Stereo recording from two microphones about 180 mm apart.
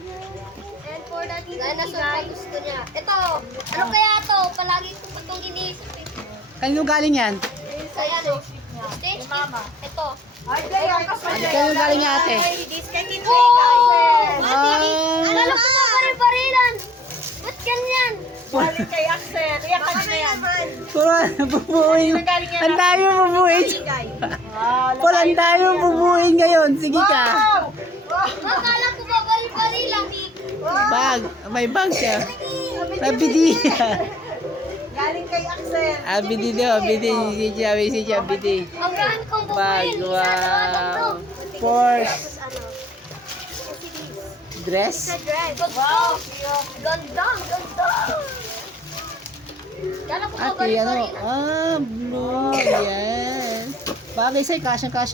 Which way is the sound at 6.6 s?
5° right (ahead or behind).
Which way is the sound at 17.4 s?
5° right (ahead or behind).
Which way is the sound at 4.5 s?
35° right (ahead or behind).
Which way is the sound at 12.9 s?
40° right (ahead or behind).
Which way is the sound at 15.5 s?
30° right (ahead or behind).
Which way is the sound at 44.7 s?
15° right (ahead or behind).